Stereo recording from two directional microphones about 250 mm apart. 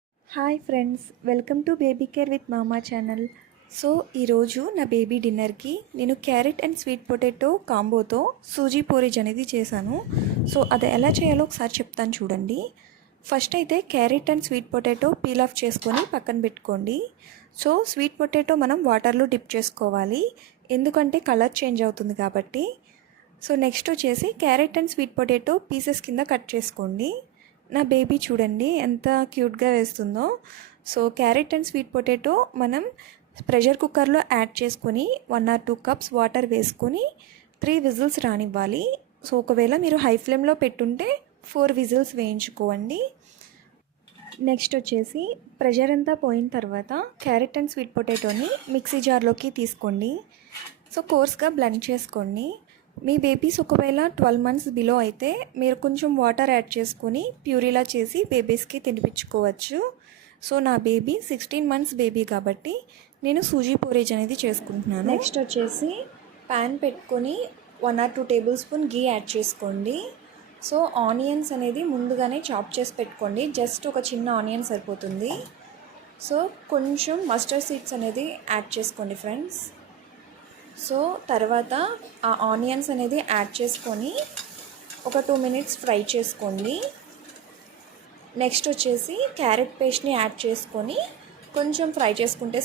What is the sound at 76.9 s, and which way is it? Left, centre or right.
A woman's voice, right.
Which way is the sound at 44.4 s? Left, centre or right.
Right.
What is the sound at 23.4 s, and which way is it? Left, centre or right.
A woman's voice, right.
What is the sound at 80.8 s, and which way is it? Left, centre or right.
A woman's voice, right.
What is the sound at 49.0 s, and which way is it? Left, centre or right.
A woman's voice, right.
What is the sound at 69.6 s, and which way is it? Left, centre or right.
A woman's voice, right.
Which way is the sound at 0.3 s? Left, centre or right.
Right.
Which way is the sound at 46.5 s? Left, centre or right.
Right.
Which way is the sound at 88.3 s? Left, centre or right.
Right.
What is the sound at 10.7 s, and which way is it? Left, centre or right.
A woman's voice, right.